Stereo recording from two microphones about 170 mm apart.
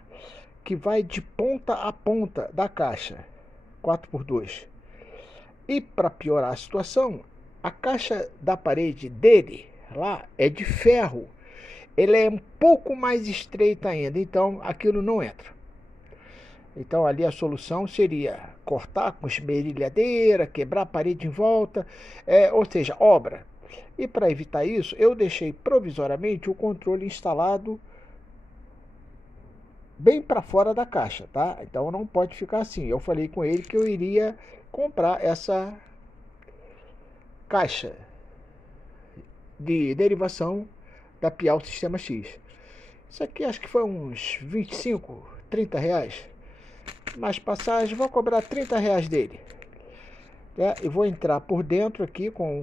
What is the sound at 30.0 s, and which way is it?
A woman's voice, 15° left (ahead or behind).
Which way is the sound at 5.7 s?
5° left (ahead or behind).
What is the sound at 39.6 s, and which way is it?
A man's voice, 5° left (ahead or behind).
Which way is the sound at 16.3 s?
Centre (ahead or behind).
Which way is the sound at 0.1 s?
5° left (ahead or behind).